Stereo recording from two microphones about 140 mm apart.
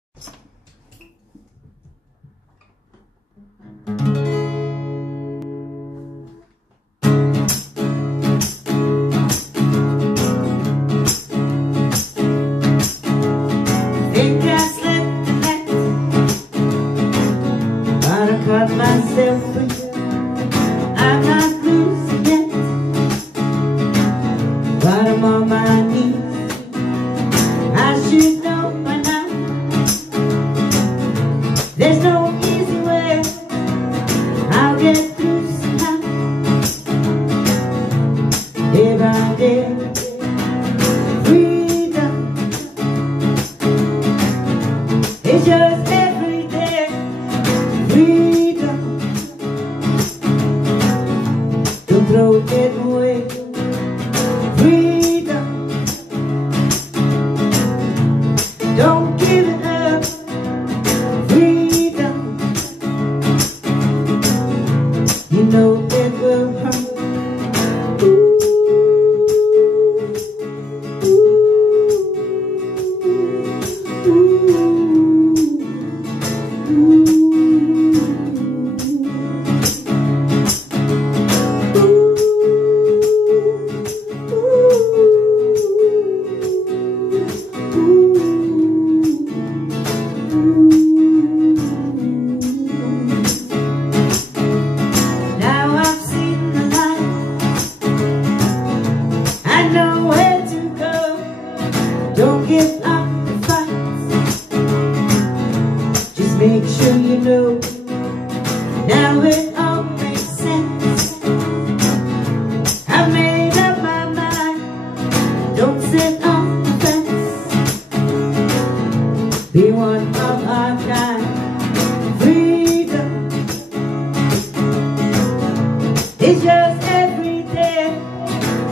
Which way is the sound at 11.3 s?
15° left (ahead or behind).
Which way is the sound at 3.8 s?
5° left (ahead or behind).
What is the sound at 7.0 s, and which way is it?
Music, 5° left (ahead or behind).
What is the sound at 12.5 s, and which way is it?
Music, centre (ahead or behind).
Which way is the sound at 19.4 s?
Centre (ahead or behind).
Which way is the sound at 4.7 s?
15° left (ahead or behind).